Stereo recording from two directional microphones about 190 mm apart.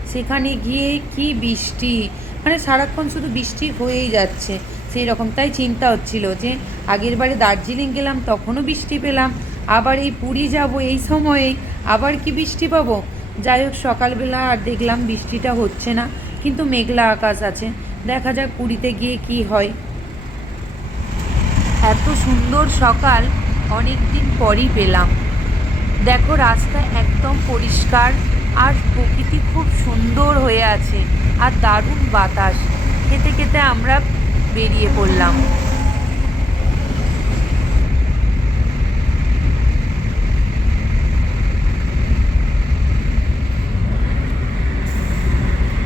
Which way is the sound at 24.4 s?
10° right (ahead or behind).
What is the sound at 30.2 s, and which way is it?
Speech, 15° right (ahead or behind).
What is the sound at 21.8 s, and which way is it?
A woman's voice, 15° right (ahead or behind).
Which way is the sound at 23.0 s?
10° right (ahead or behind).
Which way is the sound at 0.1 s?
10° right (ahead or behind).